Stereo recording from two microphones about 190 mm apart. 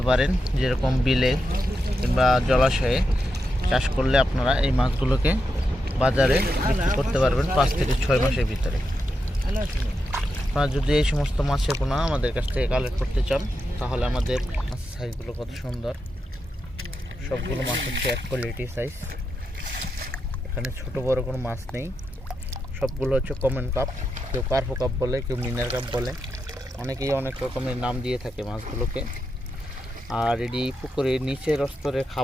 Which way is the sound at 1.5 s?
50° right (ahead or behind).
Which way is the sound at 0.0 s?
5° right (ahead or behind).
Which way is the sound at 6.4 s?
50° right (ahead or behind).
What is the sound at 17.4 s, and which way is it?
Speech, 70° right (ahead or behind).